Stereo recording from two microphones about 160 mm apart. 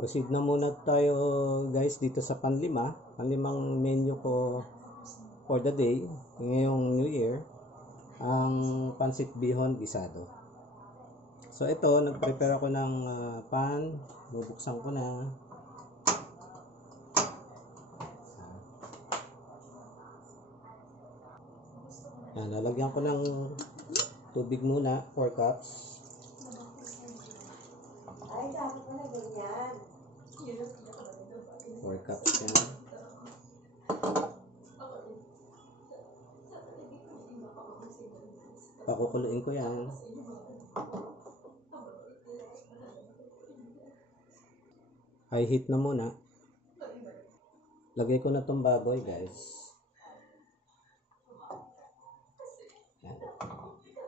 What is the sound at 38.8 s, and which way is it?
Speech, 60° left (ahead or behind).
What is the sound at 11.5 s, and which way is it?
Speech, 70° left (ahead or behind).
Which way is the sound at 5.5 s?
45° left (ahead or behind).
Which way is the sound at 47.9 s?
60° left (ahead or behind).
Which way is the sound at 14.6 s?
80° left.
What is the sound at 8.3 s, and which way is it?
Speech, 55° left (ahead or behind).